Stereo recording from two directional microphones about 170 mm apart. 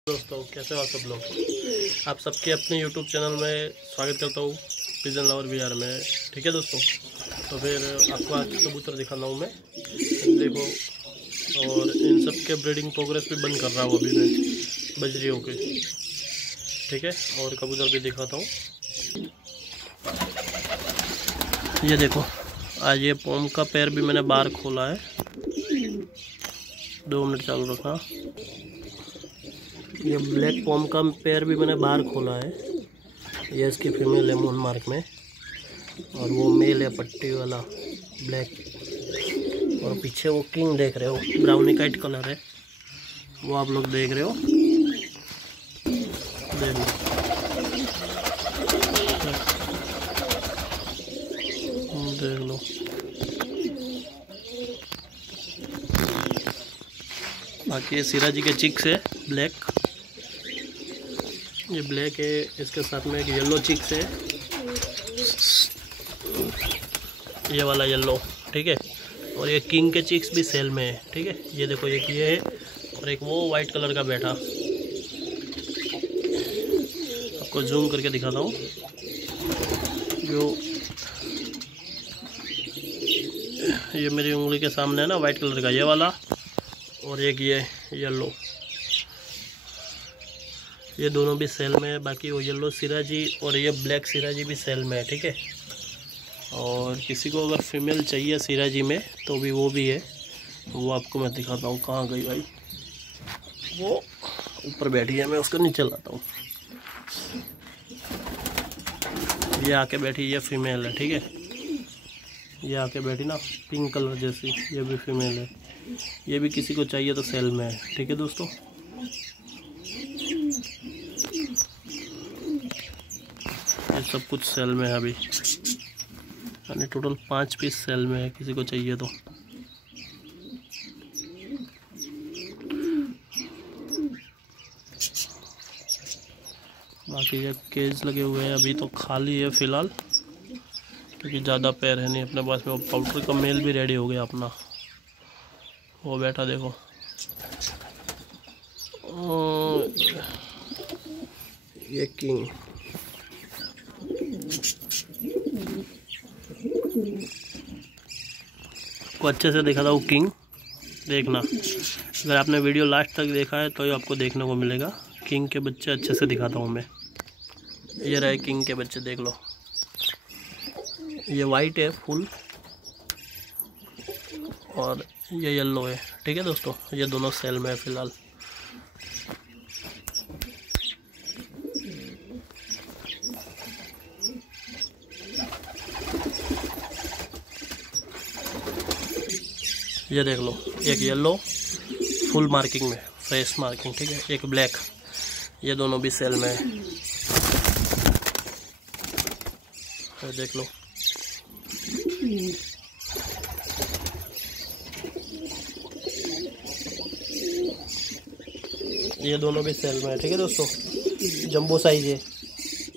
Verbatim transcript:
दोस्तों कैसे हो सब लोग। आप सबके अपने यूट्यूब चैनल में स्वागत करता हूँ पिजन लवर बिहार में। ठीक है दोस्तों, तो फिर आपको आज कबूतर दिखाना हूँ मैं, देखो। और इन सब के ब्रीडिंग प्रोग्रेस भी बंद कर रहा हूँ अभी मैं बजरियों के। ठीक है, और कबूतर भी दिखाता हूँ। ये देखो, आज ये पोम का पैर भी मैंने बाहर खोला है। दो मिनट चालू रखा। ये ब्लैक पॉम का पैर भी मैंने बाहर खोला है। ये इसकी फीमेल है मून मार्क में, और वो मेल है पट्टी वाला ब्लैक। और पीछे वो किंग देख रहे हो, ब्राउनी काइट कलर है, वो आप लोग देख रहे हो। देख लो, देख लो। बाकी ये सिराजी के चिक्स है ब्लैक, ये ब्लैक है। इसके साथ में एक येलो चिक्स है, ये वाला येलो। ठीक है, और ये किंग के चिक्स भी सेल में है। ठीक है, ये देखो, एक ये है और एक वो वाइट कलर का बैठा। आपको जूम करके दिखाता हूँ। जो ये मेरी उंगली के सामने है ना, वाइट कलर का ये वाला, और एक ये येलो। ये दोनों भी सेल में है। बाकी वो येलो सिराजी और ये ब्लैक सिराजी भी सेल में है। ठीक है, और किसी को अगर फीमेल चाहिए सिराजी में तो भी वो भी है। वो आपको मैं दिखाता हूँ। कहाँ गई भाई, वो ऊपर बैठी है, मैं उसको नीचे लाता हूँ। ये आके बैठी, ये फीमेल है। ठीक है, ये आके बैठी ना, पिंक कलर जैसी, ये भी फीमेल है। ये भी किसी को चाहिए तो सेल में है। ठीक है दोस्तों, ये सब कुछ सेल में है अभी, यानी टोटल पाँच पीस सेल में है, किसी को चाहिए तो। बाकी ये केज लगे हुए हैं, अभी तो खाली है फ़िलहाल, क्योंकि ज़्यादा पैर है नहीं अपने पास में। वो पाउडर का मेल भी रेडी हो गया अपना, वो बैठा देखो। ये किंग, को अच्छे से देखा था वो किंग, देखना। अगर आपने वीडियो लास्ट तक देखा है तो ये आपको देखने को मिलेगा। किंग के बच्चे अच्छे से दिखाता हूँ मैं। ये रहे किंग के बच्चे, देख लो। ये वाइट है फुल, और ये येलो है। ठीक है दोस्तों, ये दोनों सेल में है फिलहाल। ये देख लो, एक येलो फुल मार्किंग में, फ्रेश मार्किंग। ठीक है, एक ब्लैक, ये दोनों भी सेल में है। ये देख लो। ये दोनों भी सेल में है। ठीक है दोस्तों, जंबो साइज है।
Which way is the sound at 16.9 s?
5° left (ahead or behind).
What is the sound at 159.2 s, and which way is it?
Speech, 10° right (ahead or behind).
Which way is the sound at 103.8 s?
15° right (ahead or behind).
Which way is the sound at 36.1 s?
20° right (ahead or behind).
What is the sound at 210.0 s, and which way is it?
Speech, 10° right (ahead or behind).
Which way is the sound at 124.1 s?
10° right (ahead or behind).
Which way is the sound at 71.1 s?
5° right (ahead or behind).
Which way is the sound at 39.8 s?
15° right (ahead or behind).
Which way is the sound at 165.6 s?
Centre (ahead or behind).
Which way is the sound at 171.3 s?
20° right (ahead or behind).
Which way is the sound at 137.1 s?
30° right (ahead or behind).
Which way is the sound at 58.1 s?
Centre (ahead or behind).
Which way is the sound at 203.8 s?
70° right (ahead or behind).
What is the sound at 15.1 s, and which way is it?
Speech, 5° left (ahead or behind).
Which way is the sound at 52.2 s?
15° right (ahead or behind).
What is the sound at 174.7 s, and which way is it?
Speech, 15° right (ahead or behind).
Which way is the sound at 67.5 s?
Centre (ahead or behind).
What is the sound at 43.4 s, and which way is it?
Speech, 10° right (ahead or behind).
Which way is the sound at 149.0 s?
20° right (ahead or behind).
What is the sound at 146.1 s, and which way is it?
Speech, 20° right (ahead or behind).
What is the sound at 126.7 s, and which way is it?
Speech, 5° left (ahead or behind).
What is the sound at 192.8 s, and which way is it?
Speech, 5° right (ahead or behind).